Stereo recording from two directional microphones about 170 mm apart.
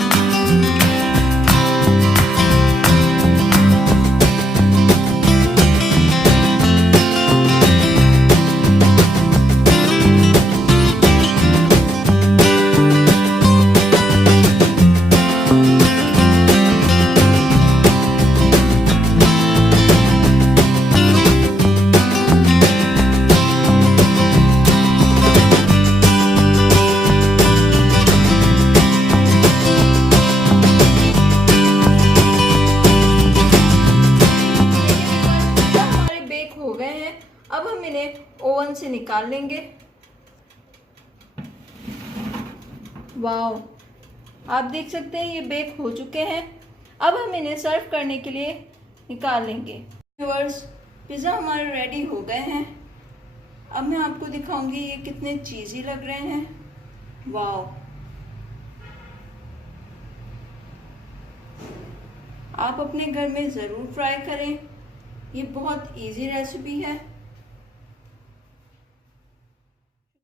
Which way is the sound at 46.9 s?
5° right (ahead or behind).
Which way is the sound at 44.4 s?
Centre (ahead or behind).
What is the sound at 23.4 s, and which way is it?
Music, centre (ahead or behind).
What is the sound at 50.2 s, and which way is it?
A woman's voice, 45° right (ahead or behind).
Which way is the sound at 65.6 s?
50° right (ahead or behind).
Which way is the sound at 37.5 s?
Centre (ahead or behind).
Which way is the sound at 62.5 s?
50° right (ahead or behind).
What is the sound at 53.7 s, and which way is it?
A woman's voice, 55° right (ahead or behind).